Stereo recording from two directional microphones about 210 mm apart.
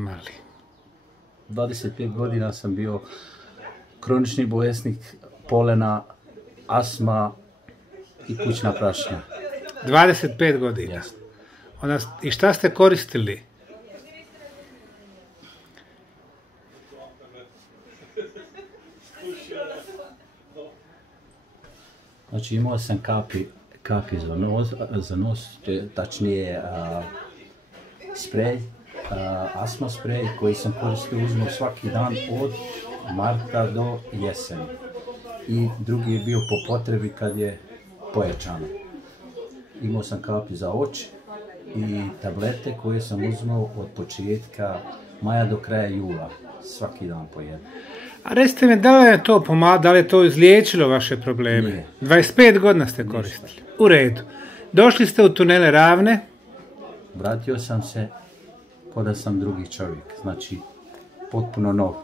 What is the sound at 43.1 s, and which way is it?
Speech, 20° right (ahead or behind).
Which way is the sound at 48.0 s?
5° right (ahead or behind).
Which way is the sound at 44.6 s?
20° right (ahead or behind).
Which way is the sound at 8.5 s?
Centre (ahead or behind).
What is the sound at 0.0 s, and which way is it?
Bird, centre (ahead or behind).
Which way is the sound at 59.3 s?
5° right (ahead or behind).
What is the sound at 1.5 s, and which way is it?
Speech, 5° right (ahead or behind).